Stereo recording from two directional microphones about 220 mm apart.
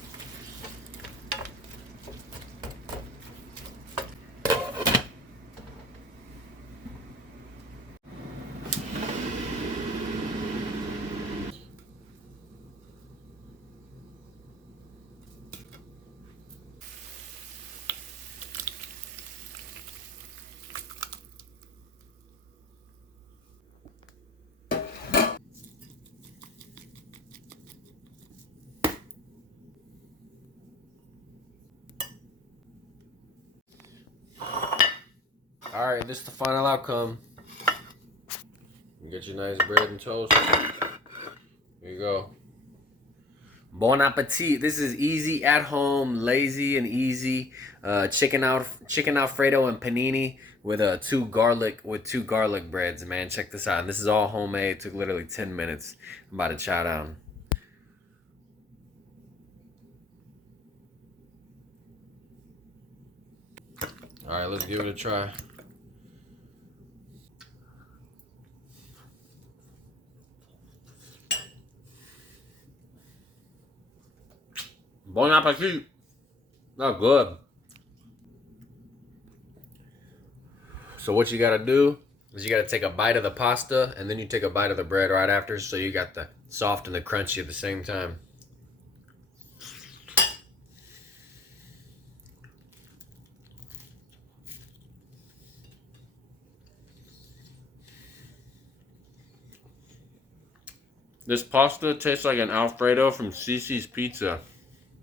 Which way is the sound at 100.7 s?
5° right (ahead or behind).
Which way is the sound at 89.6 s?
Centre (ahead or behind).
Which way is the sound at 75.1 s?
5° right (ahead or behind).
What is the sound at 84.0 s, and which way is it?
Speech, 15° right (ahead or behind).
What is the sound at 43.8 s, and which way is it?
Speech, 15° right (ahead or behind).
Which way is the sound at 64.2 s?
30° right (ahead or behind).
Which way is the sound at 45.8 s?
Centre (ahead or behind).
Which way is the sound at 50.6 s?
20° right (ahead or behind).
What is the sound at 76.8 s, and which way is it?
A man's voice, 5° right (ahead or behind).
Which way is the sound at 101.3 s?
10° right (ahead or behind).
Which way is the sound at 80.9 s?
10° right (ahead or behind).